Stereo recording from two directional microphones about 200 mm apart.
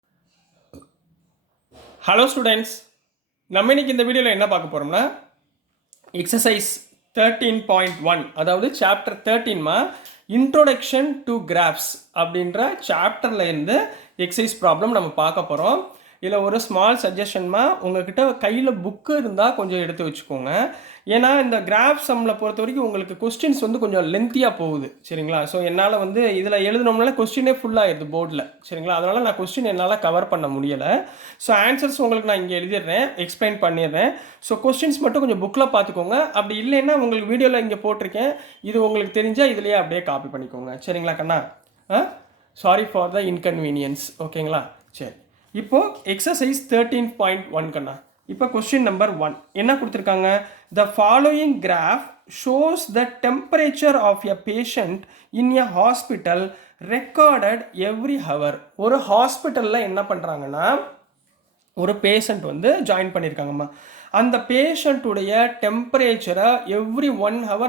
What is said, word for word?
Hello students, நம்ம இன்னைக்கு இந்த வீடியோவில் என்ன பார்க்க போகிறோம்னா எக்ஸசைஸ் தேர்ட்டீன் பாயிண்ட் ஒன், அதாவது சாப்டர் தேர்ட்டீன்மா இன்ட்ரோடக்ஷன் டு கிராஃப்ஸ் அப்படின்ற சாப்டரில் இருந்து எக்ஸசைஸ் ப்ராப்ளம் நம்ம பார்க்க போகிறோம். இதில் ஒரு ஸ்மால் சஜஷன்மா, உங்கள்கிட்ட கையில் புக்கு இருந்தால் கொஞ்சம் எடுத்து வச்சுக்கோங்க. ஏன்னா இந்த கிராஃப் சம்மில் பொறுத்த வரைக்கும் உங்களுக்கு கொஸ்டின்ஸ் வந்து கொஞ்சம் லென்த்தியாக போகுது, சரிங்களா? ஸோ என்னால் வந்து இதில் எழுதினோம்னால கொஸ்டினே ஃபுல்லாகிடுது போர்டில், சரிங்களா? அதனால் நான் கொஸ்டின் என்னால் கவர் பண்ண முடியலை. ஸோ ஆன்சர்ஸ் உங்களுக்கு நான் இங்கே எழுதிடுறேன், எக்ஸ்பிளைன் பண்ணிடுறேன். ஸோ கொஸ்டின்ஸ் மட்டும் கொஞ்சம் புக்கில் பார்த்துக்கோங்க. அப்படி இல்லைன்னா உங்களுக்கு வீடியோவில் இங்கே போட்டிருக்கேன், இது உங்களுக்கு தெரிஞ்சால் இதுலேயே அப்படியே காப்பி பண்ணிக்கோங்க, சரிங்களா கண்ணா? ஆ சாரி ஃபார் த இன்கன்வீனியன்ஸ், ஓகேங்களா? சரி, இப்போது எக்ஸசைஸ் தேர்ட்டீன் பாயிண்ட் ஒன் கண்ணா. இப்போ கொஸ்டின் நம்பர் ஒன் என்ன கொடுத்துருக்காங்க? The following graph shows the temperature of a patient in a hospital recorded every hour. ஒரு ஹாஸ்பிட்டலில் என்ன பண்ணுறாங்கன்னா, ஒரு பேஷண்ட் வந்து ஜாயின் பண்ணியிருக்காங்கம்மா. அந்த பேஷண்ட்டுடைய டெம்பரேச்சரை எவ்ரி ஒன் ஹவர்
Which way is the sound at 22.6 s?
35° right (ahead or behind).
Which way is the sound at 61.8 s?
40° right (ahead or behind).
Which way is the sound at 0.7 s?
30° right (ahead or behind).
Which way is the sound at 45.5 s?
40° right (ahead or behind).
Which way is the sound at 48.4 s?
40° right (ahead or behind).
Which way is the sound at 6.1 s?
35° right (ahead or behind).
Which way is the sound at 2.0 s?
35° right (ahead or behind).